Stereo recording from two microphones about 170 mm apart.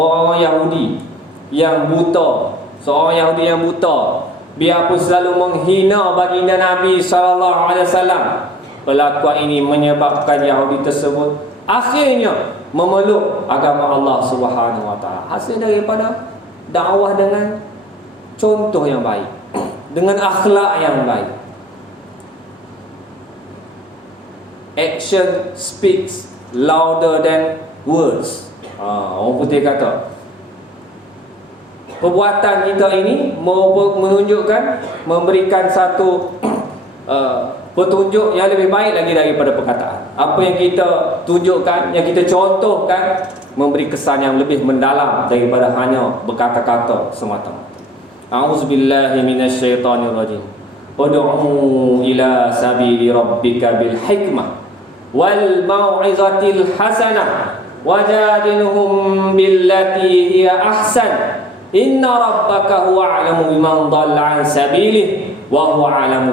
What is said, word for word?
Orang Yahudi yang buta, seorang Yahudi yang buta, biarpun selalu menghina baginda Nabi sallallahu alaihi wasallam, perlakuan ini menyebabkan Yahudi tersebut akhirnya memeluk agama Allah Subhanahu wa taala. Hasil daripada dakwah dengan contoh yang baik, dengan akhlak yang baik. Action speaks louder than words. Ha, orang putih kata perbuatan kita ini menunjukkan, memberikan satu uh, petunjuk yang lebih baik lagi daripada perkataan. Apa yang kita tunjukkan, yang kita contohkan, memberi kesan yang lebih mendalam daripada hanya berkata-kata semata-mata. A'udzubillahi minasyaitonirrajim. Ud'u ila sabili rabbika bil hikmah wal mau'izatil hasanah wajadilhum billati hiya ahsan. Inna rabbaka huwa a'lamu biman dhalla an sabilihi wa huwa a'lamu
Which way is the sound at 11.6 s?
30° left (ahead or behind).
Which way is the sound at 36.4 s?
30° left (ahead or behind).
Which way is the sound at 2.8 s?
30° left (ahead or behind).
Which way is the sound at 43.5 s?
30° left (ahead or behind).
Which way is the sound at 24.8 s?
30° left (ahead or behind).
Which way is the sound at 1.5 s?
35° left (ahead or behind).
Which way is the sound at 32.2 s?
30° left (ahead or behind).